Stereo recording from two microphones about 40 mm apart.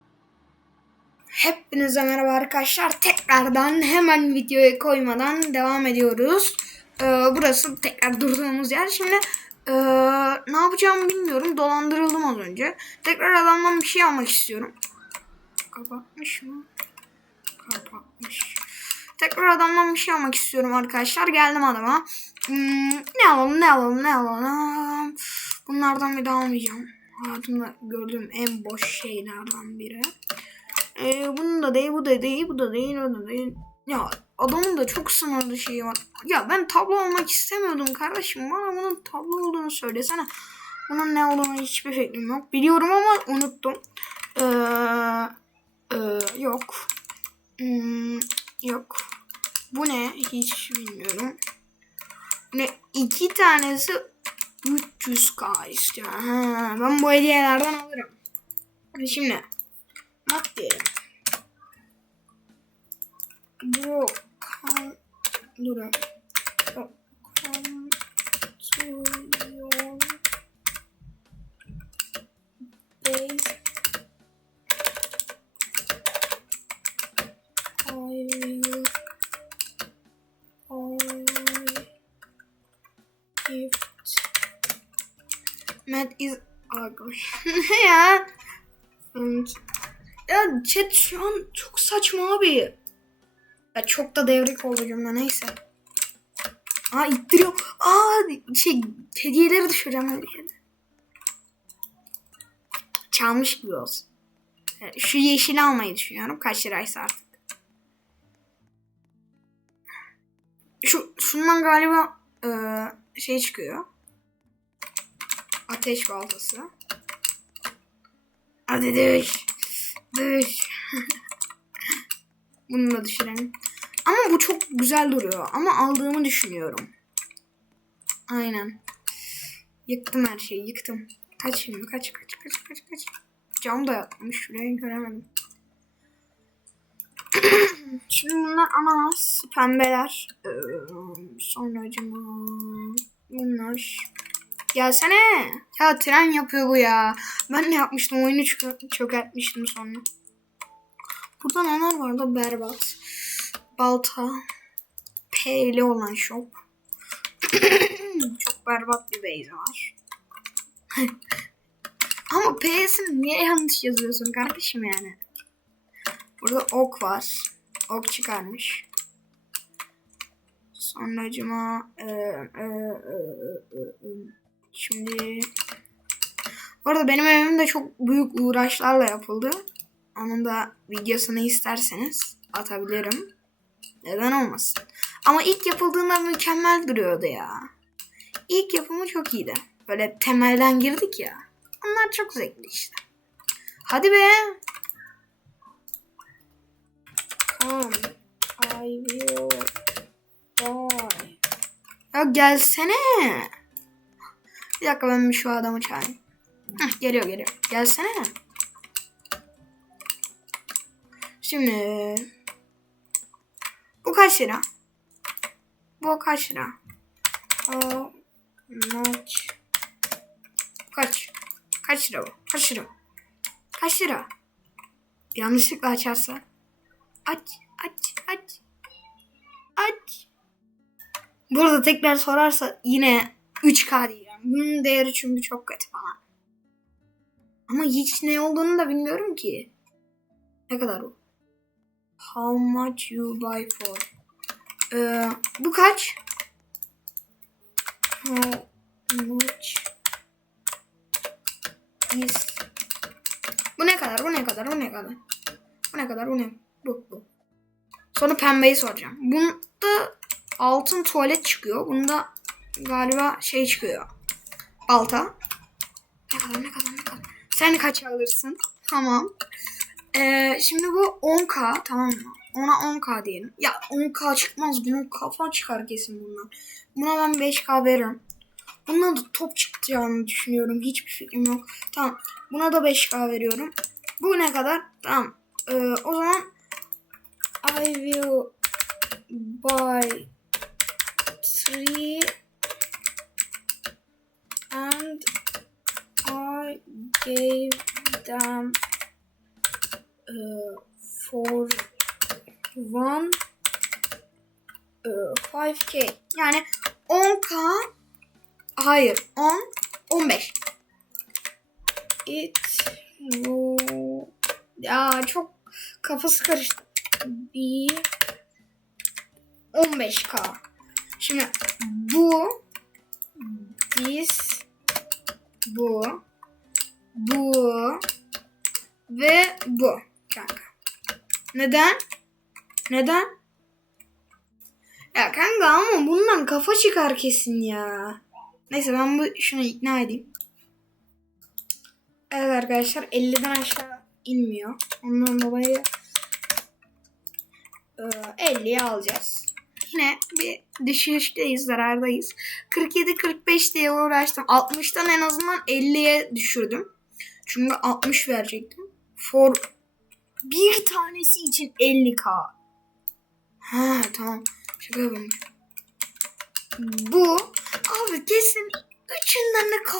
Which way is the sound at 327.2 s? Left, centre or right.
Centre.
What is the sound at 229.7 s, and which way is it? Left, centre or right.
Music, centre.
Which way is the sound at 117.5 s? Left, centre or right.
Centre.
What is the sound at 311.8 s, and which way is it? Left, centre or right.
Computer keyboard, centre.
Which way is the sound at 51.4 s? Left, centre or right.
Centre.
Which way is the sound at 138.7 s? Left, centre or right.
Centre.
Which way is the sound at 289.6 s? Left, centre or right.
Centre.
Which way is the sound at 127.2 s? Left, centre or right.
Centre.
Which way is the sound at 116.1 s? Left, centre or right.
Centre.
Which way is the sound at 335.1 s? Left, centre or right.
Centre.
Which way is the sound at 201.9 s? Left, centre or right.
Centre.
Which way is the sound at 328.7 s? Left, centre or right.
Centre.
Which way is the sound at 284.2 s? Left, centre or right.
Centre.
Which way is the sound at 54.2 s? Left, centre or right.
Centre.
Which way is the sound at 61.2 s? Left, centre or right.
Centre.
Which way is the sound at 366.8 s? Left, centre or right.
Centre.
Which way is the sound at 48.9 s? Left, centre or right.
Centre.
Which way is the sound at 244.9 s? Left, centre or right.
Centre.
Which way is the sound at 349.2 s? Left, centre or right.
Centre.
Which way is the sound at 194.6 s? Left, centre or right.
Centre.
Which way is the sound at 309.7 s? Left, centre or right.
Centre.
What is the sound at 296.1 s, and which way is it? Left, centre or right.
Typing, centre.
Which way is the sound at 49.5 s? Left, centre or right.
Centre.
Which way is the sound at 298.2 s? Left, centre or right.
Centre.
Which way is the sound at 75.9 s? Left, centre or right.
Centre.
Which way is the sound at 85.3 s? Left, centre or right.
Centre.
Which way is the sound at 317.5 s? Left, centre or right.
Centre.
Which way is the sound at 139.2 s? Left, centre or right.
Centre.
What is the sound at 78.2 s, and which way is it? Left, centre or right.
Typing, centre.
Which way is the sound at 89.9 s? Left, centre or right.
Centre.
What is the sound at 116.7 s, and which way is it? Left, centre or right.
Typing, centre.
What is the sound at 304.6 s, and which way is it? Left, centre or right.
Music, centre.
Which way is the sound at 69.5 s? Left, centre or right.
Centre.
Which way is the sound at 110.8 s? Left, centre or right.
Centre.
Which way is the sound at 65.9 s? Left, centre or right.
Centre.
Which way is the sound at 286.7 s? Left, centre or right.
Right.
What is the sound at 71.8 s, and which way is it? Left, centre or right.
Tick-tock, centre.